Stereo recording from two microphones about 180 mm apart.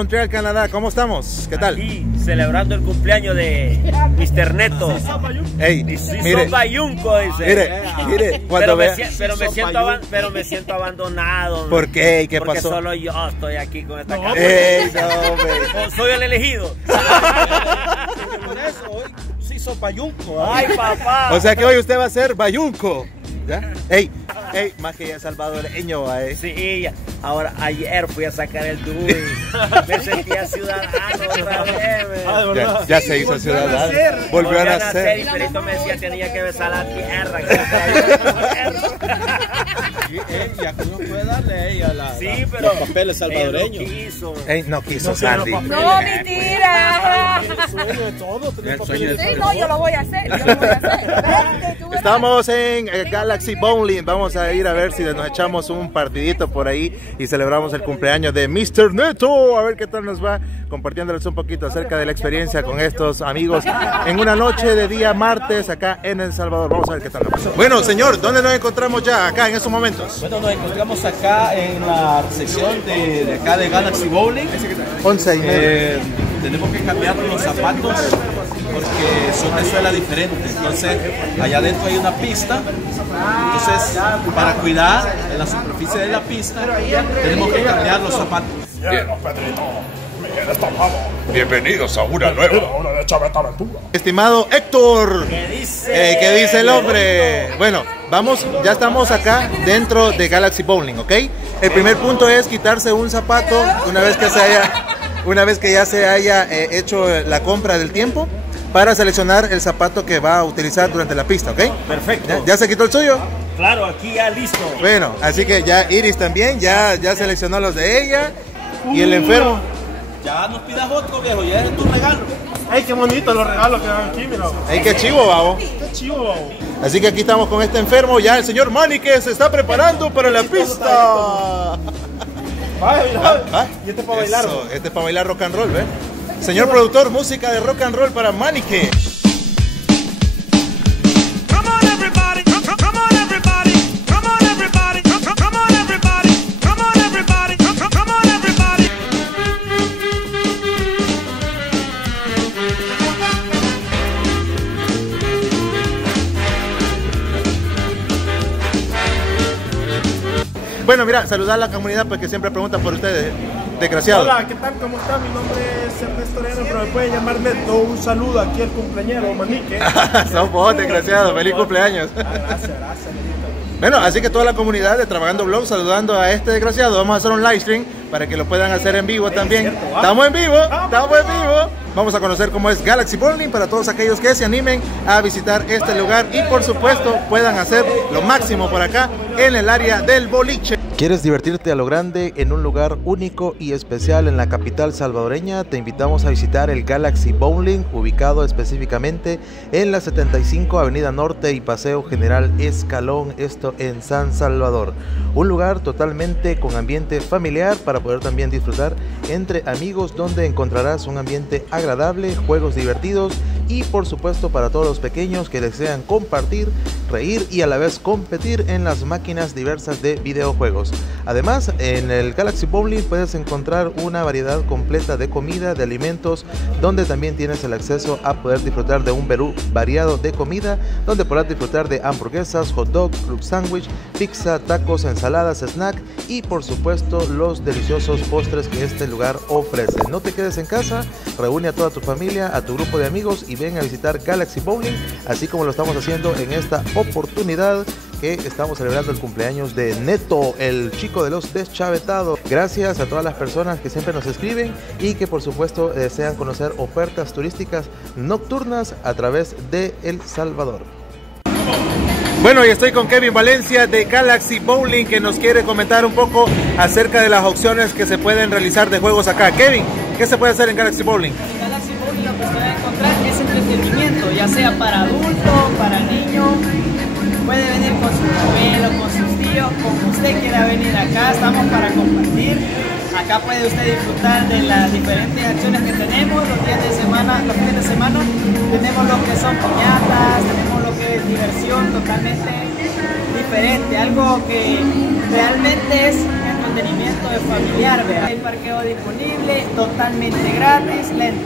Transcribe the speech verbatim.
Montreal, Canadá, ¿cómo estamos? ¿Qué tal? Aquí, celebrando el cumpleaños de mister Neto. Ey, mire, bayunco, dice. Mire, mire, cuando pero, vea... me, pero, me siento, pero me siento abandonado. ¿Por qué? ¿Qué Porque pasó? Porque solo yo estoy aquí con esta no, Ey, no, soy el elegido. Por eso, hoy sí soy bayunco. Ay, papá. O sea que hoy usted va a ser bayunco. ¿Ya? Ey, ey, más que ya salvadoreño, eh. Sí, ahora ayer fui a sacar el D U I, me sentía ciudadano otra vez. Ah, ya, ya se hizo ciudadano, volvió a nacer. Y Perito me decía que tenía que besar la tierra. Y ella no puede darle a ella la, sí, la, pero los papeles salvadoreños. No quiso, ey, no quiso, Sandy. No, mentira. El sueño de todo. Sí, no, yo lo voy a hacer. Yo lo voy a hacer. Estamos en eh, Galaxy Bowling. Vamos a ir a ver si nos echamos un partidito por ahí y celebramos el cumpleaños de mister Neto. A ver qué tal nos va, compartiéndoles un poquito acerca de la experiencia con estos amigos en una noche de día martes acá en El Salvador. Vamos a ver qué tal nos va. Bueno, señor, ¿dónde nos encontramos ya acá en estos momentos? Bueno, nos encontramos acá en la sección de, de acá de Galaxy Bowling. once y media. Eh, tenemos que cambiar los zapatos porque son de suela diferente. Entonces, allá adentro hay una pista. Entonces, para cuidar en la superficie de la pista, tenemos que cambiar los zapatos. Bien, Pedrito. Bienvenidos a una nueva hora de Chaveta Aventura. Estimado Héctor, ¿qué dice? Eh, ¿qué dice el hombre? Bueno, vamos, ya estamos acá dentro de Galaxy Bowling, ¿ok? El primer punto es quitarse un zapato una vez que se haya, una vez que ya se haya eh, hecho la compra del tiempo, para seleccionar el zapato que va a utilizar durante la pista, ¿ok? Perfecto. ¿Ya, ya se quitó el suyo? Claro, aquí ya listo. Bueno, así que ya Iris también, ya, ya seleccionó los de ella. Uh, y el enfermo. Ya nos pidas otro, viejo, ya es tu regalo. Ay, qué bonito los regalos que dan aquí, mira. Ay, qué chivo, babo. Qué chivo, babo. Así que aquí estamos con este enfermo, ya el señor Manny que se está preparando para la pista. Vaya, mira. Ah, y este es para bailar. Eso, este es para bailar rock and roll, ¿ves? Señor productor, música de rock and roll para Manique. Bueno, mira, saludar a la comunidad porque siempre preguntan por ustedes. Desgraciado. Hola, ¿qué tal? ¿Cómo está? Mi nombre es Ernesto Arena, pero me pueden llamar Neto. Un saludo aquí al cumpleañero, manique. Sos vos, desgraciado. Feliz cumpleaños. Ah, gracias, gracias. Bueno, así que toda la comunidad de Trabajando Blog saludando a este desgraciado. Vamos a hacer un live stream para que lo puedan hacer en vivo también. Es cierto, ¿ah? Estamos en vivo, ah, estamos en vivo. Vamos a conocer cómo es Galaxy Bowling para todos aquellos que se animen a visitar este lugar y por supuesto puedan hacer lo máximo por acá en el área del boliche. ¿Quieres divertirte a lo grande en un lugar único y especial en la capital salvadoreña? Te invitamos a visitar el Galaxy Bowling, ubicado específicamente en la setenta y cinco Avenida Norte y Paseo General Escalón, esto en San Salvador. Un lugar totalmente con ambiente familiar para poder también disfrutar entre amigos, donde encontrarás un ambiente agradable, juegos divertidos y por supuesto para todos los pequeños que desean compartir, reír y a la vez competir en las máquinas diversas de videojuegos. Además, en el Galaxy Bowling puedes encontrar una variedad completa de comida, de alimentos, donde también tienes el acceso a poder disfrutar de un menú variado de comida, donde podrás disfrutar de hamburguesas, hot dog, club sándwich, pizza, tacos, ensaladas, snack y por supuesto los deliciosos postres que este lugar ofrece. No te quedes en casa, reúne a toda tu familia, a tu grupo de amigos y ven a visitar Galaxy Bowling, así como lo estamos haciendo en esta oportunidad que estamos celebrando el cumpleaños de Neto, el chico de los deschavetados. Gracias a todas las personas que siempre nos escriben y que por supuesto desean conocer ofertas turísticas nocturnas a través de El Salvador. Bueno, y estoy con Kevin Valencia de Galaxy Bowling, que nos quiere comentar un poco acerca de las opciones que se pueden realizar de juegos acá. Kevin, ¿qué se puede hacer en Galaxy Bowling? En Galaxy Bowling lo que se puede encontrar es entretenimiento, ya sea para adultos, para niños. Puede venir con su abuelo, con sus tíos, como usted quiera venir acá, estamos para compartir. Acá puede usted disfrutar de las diferentes acciones que tenemos los días de semana, los fines de semana. Tenemos lo que son piñatas, tenemos lo que es diversión totalmente diferente, algo que realmente es entretenimiento familiar, ¿verdad? Hay parqueo disponible, totalmente gratis. La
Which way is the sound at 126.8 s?
Centre (ahead or behind).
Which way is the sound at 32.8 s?
Centre (ahead or behind).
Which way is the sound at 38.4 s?
Centre (ahead or behind).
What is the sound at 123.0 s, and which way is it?
A man's voice, centre (ahead or behind).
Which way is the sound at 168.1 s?
Centre (ahead or behind).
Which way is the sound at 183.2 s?
20° left (ahead or behind).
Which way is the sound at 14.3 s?
5° left (ahead or behind).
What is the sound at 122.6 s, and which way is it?
Speech, 20° right (ahead or behind).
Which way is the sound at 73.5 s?
Centre (ahead or behind).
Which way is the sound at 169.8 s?
10° left (ahead or behind).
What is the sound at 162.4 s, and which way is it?
A man's voice, 5° left (ahead or behind).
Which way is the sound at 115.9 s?
25° left (ahead or behind).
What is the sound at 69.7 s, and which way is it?
Speech, 5° left (ahead or behind).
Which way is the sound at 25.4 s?
5° left (ahead or behind).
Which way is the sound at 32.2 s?
20° right (ahead or behind).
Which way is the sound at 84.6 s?
Centre (ahead or behind).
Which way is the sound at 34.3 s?
Centre (ahead or behind).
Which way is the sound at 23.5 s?
Centre (ahead or behind).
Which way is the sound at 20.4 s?
10° left (ahead or behind).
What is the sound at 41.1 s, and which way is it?
Speech, 25° left (ahead or behind).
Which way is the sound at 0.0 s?
5° left (ahead or behind).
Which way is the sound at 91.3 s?
Centre (ahead or behind).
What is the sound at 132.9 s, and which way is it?
A man's voice, 5° right (ahead or behind).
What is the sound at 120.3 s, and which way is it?
Speech, 35° left (ahead or behind).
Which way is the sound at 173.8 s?
5° left (ahead or behind).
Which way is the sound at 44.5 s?
5° left (ahead or behind).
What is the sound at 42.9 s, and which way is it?
Speech, 45° left (ahead or behind).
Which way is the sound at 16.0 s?
5° left (ahead or behind).